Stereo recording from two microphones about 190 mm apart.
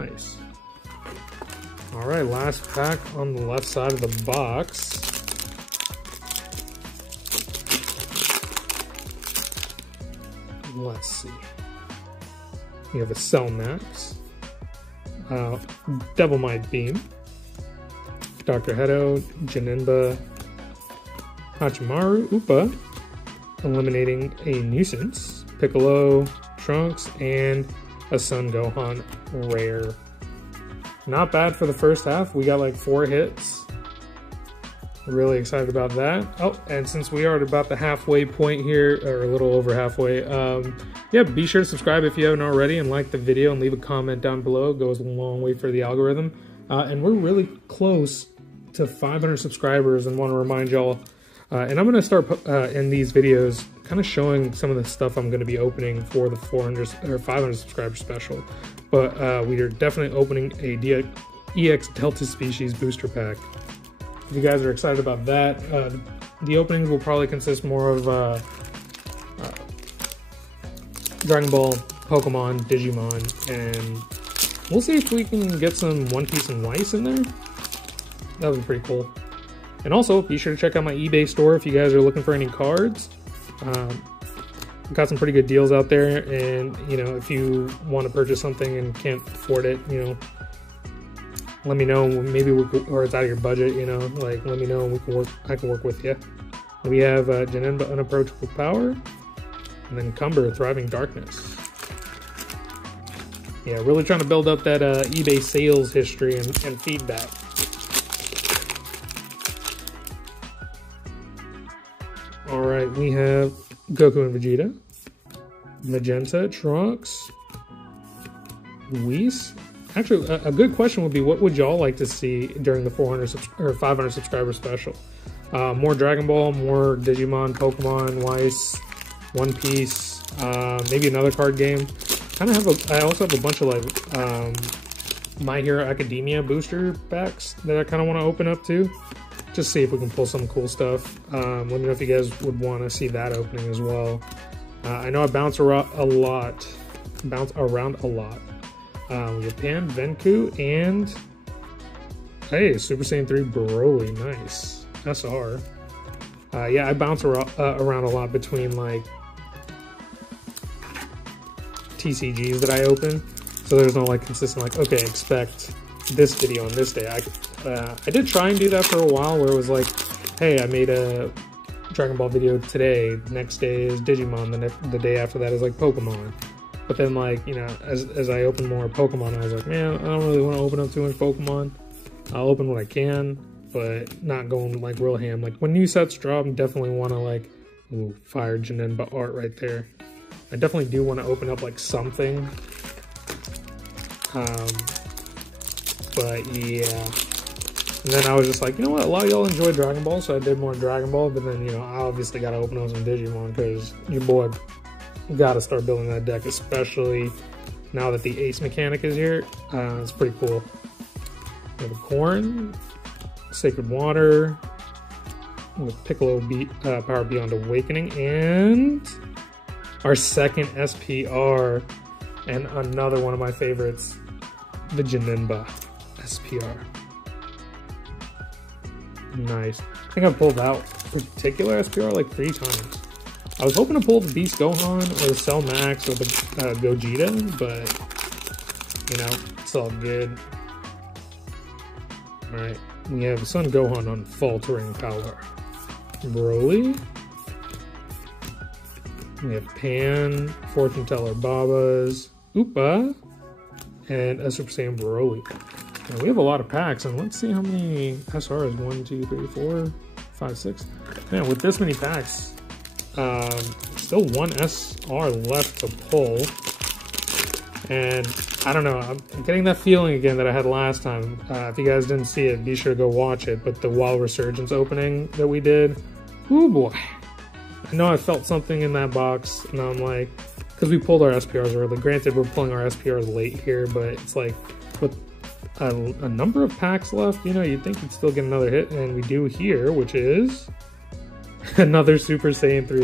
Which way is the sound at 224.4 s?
Centre (ahead or behind).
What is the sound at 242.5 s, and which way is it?
Speech, centre (ahead or behind).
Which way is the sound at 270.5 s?
5° right (ahead or behind).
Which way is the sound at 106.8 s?
5° right (ahead or behind).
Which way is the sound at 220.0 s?
Centre (ahead or behind).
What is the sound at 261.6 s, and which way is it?
Speech, 10° right (ahead or behind).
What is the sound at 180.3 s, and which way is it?
Speech, 5° right (ahead or behind).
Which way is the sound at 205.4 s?
10° right (ahead or behind).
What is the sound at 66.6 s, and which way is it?
Speech, 20° left (ahead or behind).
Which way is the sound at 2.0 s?
10° left (ahead or behind).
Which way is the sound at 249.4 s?
5° right (ahead or behind).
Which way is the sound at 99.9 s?
Centre (ahead or behind).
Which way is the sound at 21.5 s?
Centre (ahead or behind).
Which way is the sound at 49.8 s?
10° right (ahead or behind).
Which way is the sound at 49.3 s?
25° left (ahead or behind).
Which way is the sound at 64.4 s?
15° left (ahead or behind).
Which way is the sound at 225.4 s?
Centre (ahead or behind).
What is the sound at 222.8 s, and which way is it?
Speech, 10° right (ahead or behind).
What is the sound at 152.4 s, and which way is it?
Speech, centre (ahead or behind).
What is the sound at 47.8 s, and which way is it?
Speech, 50° left (ahead or behind).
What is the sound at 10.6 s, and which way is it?
Speech, 5° left (ahead or behind).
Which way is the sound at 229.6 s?
10° right (ahead or behind).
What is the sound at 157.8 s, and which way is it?
Speech, 5° right (ahead or behind).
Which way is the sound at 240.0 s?
15° left (ahead or behind).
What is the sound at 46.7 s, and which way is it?
Speech, 20° left (ahead or behind).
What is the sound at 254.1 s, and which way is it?
Speech, 5° right (ahead or behind).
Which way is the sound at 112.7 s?
Centre (ahead or behind).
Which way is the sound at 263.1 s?
Centre (ahead or behind).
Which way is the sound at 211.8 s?
Centre (ahead or behind).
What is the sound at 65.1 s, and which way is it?
Speech, 45° left (ahead or behind).